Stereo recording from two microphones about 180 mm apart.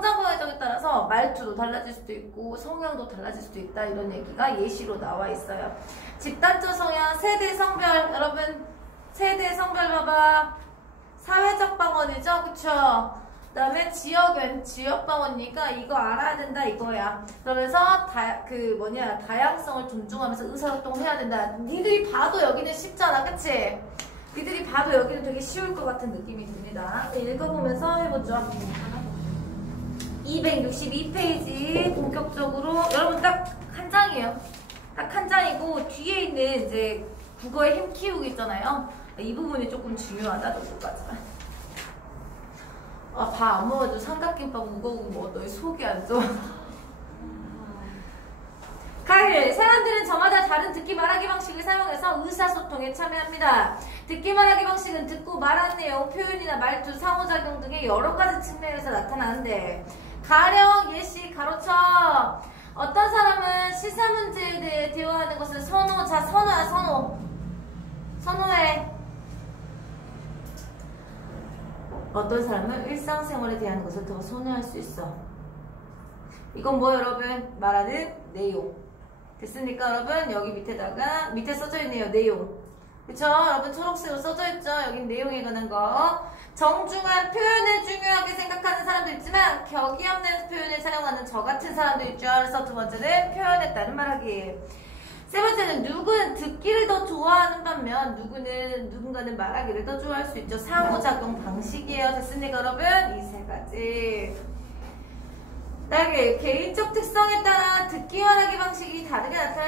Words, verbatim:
성장고양이에 따라서 말투도 달라질 수도 있고 성향도 달라질 수도 있다, 이런 얘기가 예시로 나와 있어요. 집단적 성향, 세대 성별, 여러분 세대 성별 봐봐. 사회적 방언이죠, 그쵸? 그 다음에 지역은 지역방언이니까 이거 알아야 된다 이거야. 그러면서 다, 그 뭐냐 다양성을 존중하면서 의사소통을 해야 된다. 니들이 봐도 여기는 쉽잖아, 그치? 니들이 봐도 여기는 되게 쉬울 것 같은 느낌이 듭니다. 읽어보면서 해보죠. 이백육십이 페이지 본격적으로 여러분 딱 한 장이에요. 딱 한 장이고 뒤에 있는 이제 국어의 힘 키우기 있잖아요. 이 부분이 조금 중요하다 정도까지만. 아, 밥 안 먹어도 삼각김밥 무거운 거 너희 속이 안 좋아. 가일, 사람들은 저마다 다른 듣기 말하기 방식을 사용해서 의사소통에 참여합니다. 듣기 말하기 방식은 듣고 말하는 내용, 표현이나 말투, 상호작용 등의 여러 가지 측면에서 나타나는데 가령 예시 가로쳐 어떤 사람은 시사 문제에 대해 대화하는 것을 선호. 자, 선호야 선호. 선호해. 어떤 사람은 일상생활에 대한 것을 더 선호할 수 있어. 이건 뭐 여러분? 말하는 내용. 됐습니까 여러분? 여기 밑에다가 밑에 써져 있네요. 내용. 그쵸? 여러분 초록색으로 써져 있죠? 여긴 내용에 관한 거. 정중한 표현을 중요하게 생각하는 사람도 있지만 격이 없는 표현을 사용하는 저 같은 사람도 있죠. 그래서 두 번째는 표현에 따른 말하기. 세 번째는 누구는 듣기를 더 좋아하는 반면 누구는 누군가는 말하기를 더 좋아할 수 있죠. 상호작용 방식이에요. 됐습니까 여러분? 이 세 가지. 개인적 특성에 따라 듣기 말하기 방식이 다르게 나타나는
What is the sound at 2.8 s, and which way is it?
A woman's voice, 15° left (ahead or behind).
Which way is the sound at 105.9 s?
15° left (ahead or behind).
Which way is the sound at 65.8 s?
15° left (ahead or behind).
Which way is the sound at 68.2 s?
15° left (ahead or behind).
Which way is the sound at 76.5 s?
15° left (ahead or behind).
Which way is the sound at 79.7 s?
15° left (ahead or behind).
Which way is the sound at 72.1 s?
15° left (ahead or behind).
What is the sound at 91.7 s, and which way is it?
A woman's voice, 15° left (ahead or behind).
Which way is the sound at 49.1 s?
15° left (ahead or behind).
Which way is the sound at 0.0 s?
10° left (ahead or behind).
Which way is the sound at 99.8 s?
15° left (ahead or behind).